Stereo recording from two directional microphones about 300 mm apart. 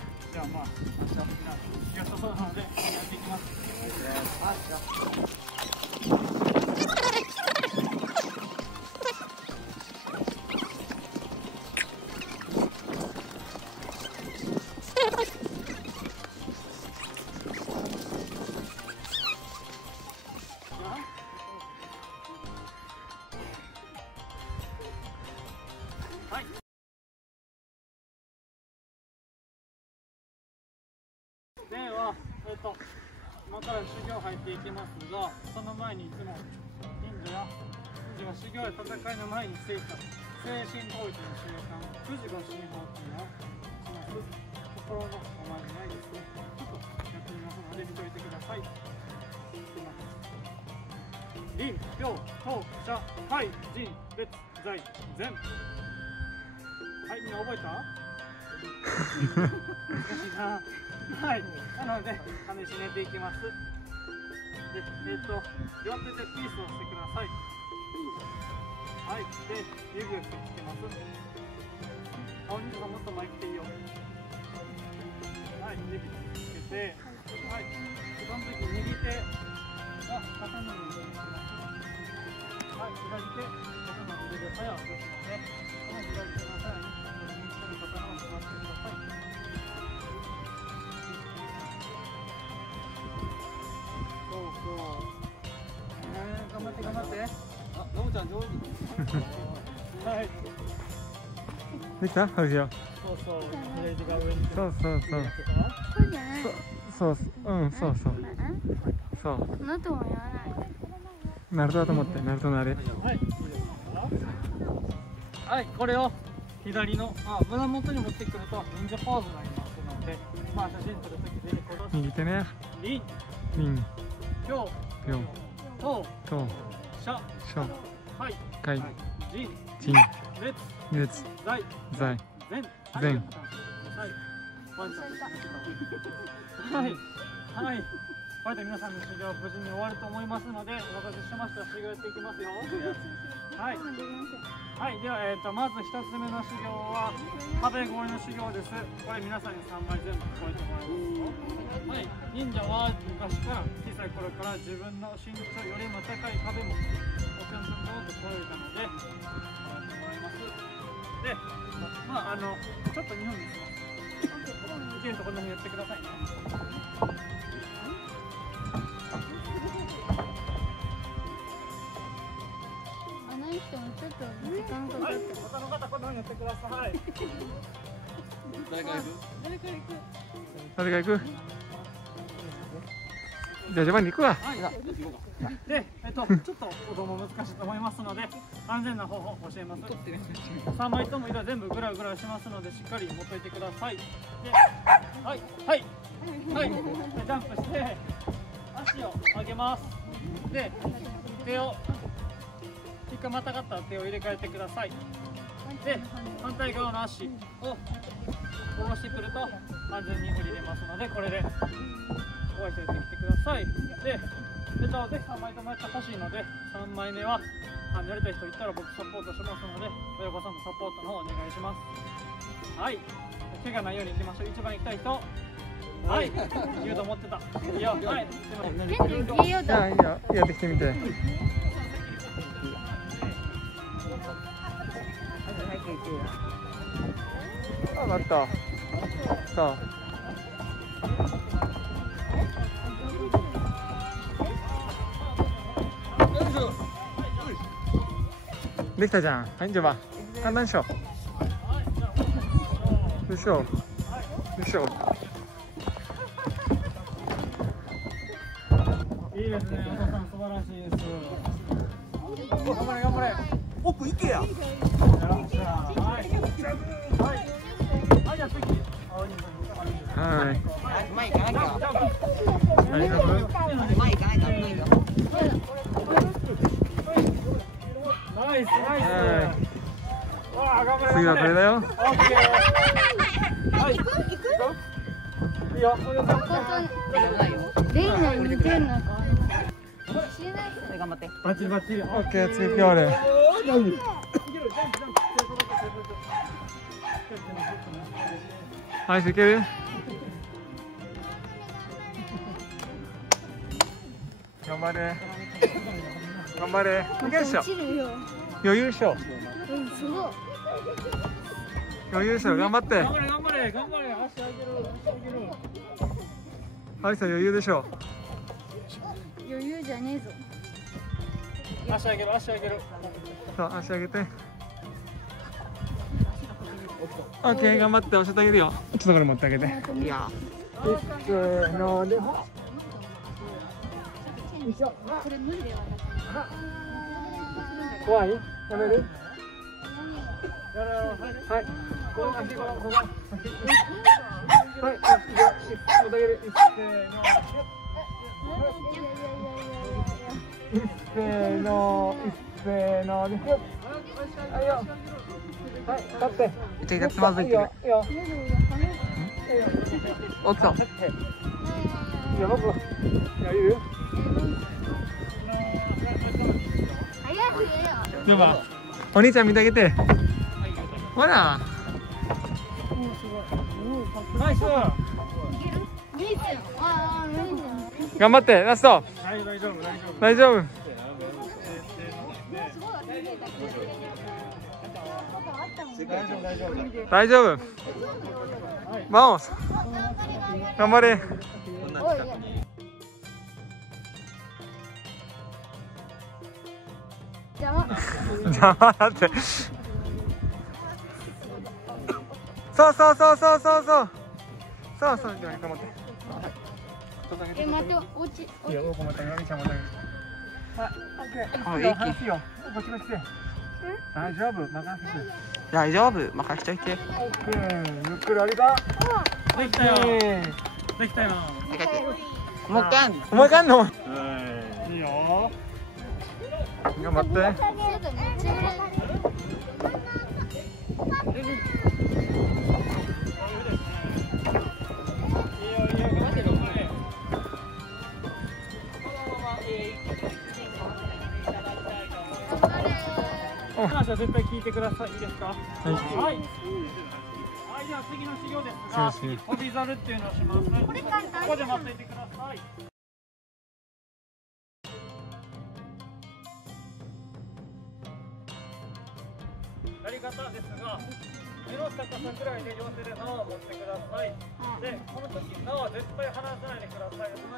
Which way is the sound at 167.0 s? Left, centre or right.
Centre.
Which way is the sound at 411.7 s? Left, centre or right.
Centre.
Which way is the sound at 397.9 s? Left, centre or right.
Centre.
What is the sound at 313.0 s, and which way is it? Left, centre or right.
Speech, left.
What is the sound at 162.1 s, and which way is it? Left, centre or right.
Speech, centre.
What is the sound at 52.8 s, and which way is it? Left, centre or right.
Speech, centre.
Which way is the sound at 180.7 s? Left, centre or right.
Centre.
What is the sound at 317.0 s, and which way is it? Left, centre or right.
Speech, centre.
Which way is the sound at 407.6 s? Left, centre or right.
Left.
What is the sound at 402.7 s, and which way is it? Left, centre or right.
Speech, centre.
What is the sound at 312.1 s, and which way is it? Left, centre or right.
Speech, centre.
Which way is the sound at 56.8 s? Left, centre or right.
Centre.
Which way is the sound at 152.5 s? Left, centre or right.
Centre.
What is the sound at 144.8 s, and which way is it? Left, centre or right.
Speech, centre.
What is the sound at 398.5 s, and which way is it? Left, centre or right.
Speech, centre.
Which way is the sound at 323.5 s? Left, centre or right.
Centre.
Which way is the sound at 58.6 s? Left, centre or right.
Centre.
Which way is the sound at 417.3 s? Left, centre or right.
Left.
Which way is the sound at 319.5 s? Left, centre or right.
Centre.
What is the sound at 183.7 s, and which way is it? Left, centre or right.
Speech, centre.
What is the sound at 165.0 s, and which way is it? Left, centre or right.
Speech, centre.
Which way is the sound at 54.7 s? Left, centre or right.
Centre.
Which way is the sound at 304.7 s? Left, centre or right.
Centre.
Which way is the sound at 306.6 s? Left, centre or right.
Centre.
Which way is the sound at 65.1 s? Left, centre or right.
Centre.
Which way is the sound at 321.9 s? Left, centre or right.
Left.